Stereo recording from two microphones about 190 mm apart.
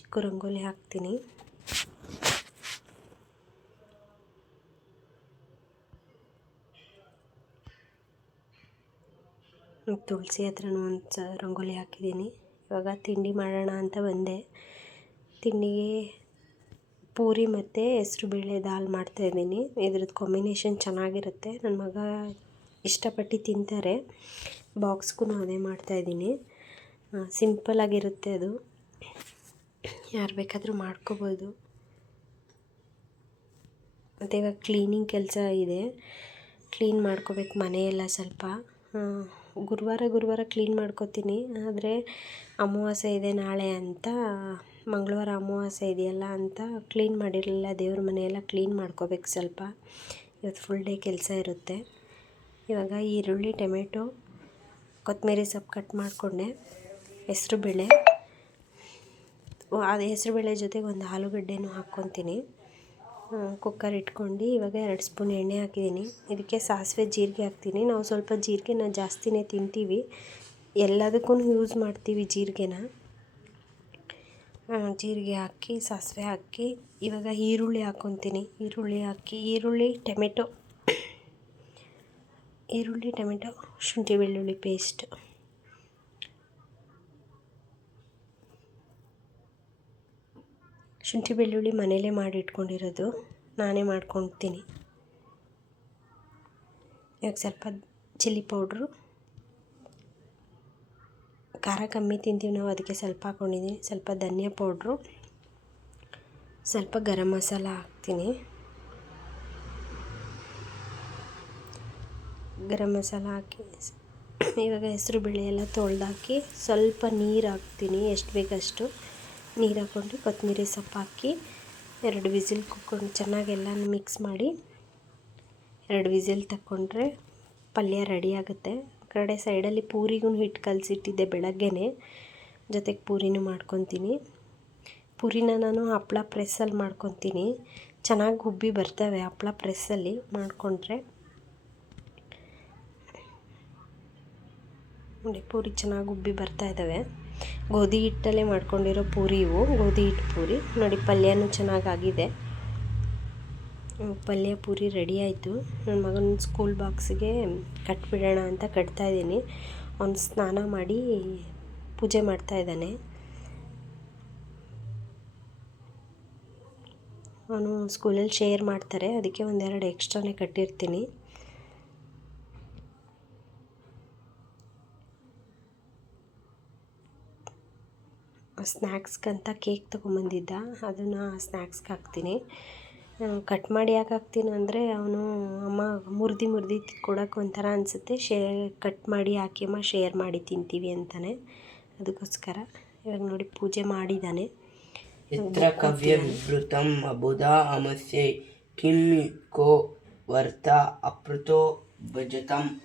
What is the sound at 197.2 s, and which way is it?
Speech, 25° right (ahead or behind).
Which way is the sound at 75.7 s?
Centre (ahead or behind).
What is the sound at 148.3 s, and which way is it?
A woman's voice, 5° right (ahead or behind).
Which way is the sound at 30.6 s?
Centre (ahead or behind).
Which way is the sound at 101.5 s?
5° right (ahead or behind).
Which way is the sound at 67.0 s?
5° right (ahead or behind).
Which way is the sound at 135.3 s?
Centre (ahead or behind).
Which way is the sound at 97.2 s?
5° right (ahead or behind).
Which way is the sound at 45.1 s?
5° right (ahead or behind).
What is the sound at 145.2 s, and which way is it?
A woman's voice, 5° right (ahead or behind).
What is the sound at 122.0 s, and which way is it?
Speech, centre (ahead or behind).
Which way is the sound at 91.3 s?
5° right (ahead or behind).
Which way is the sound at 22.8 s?
15° right (ahead or behind).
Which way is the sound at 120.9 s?
15° left (ahead or behind).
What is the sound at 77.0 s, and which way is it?
A woman's voice, centre (ahead or behind).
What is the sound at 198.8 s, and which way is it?
Speech, 25° right (ahead or behind).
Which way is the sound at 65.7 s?
30° left (ahead or behind).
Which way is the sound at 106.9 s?
Centre (ahead or behind).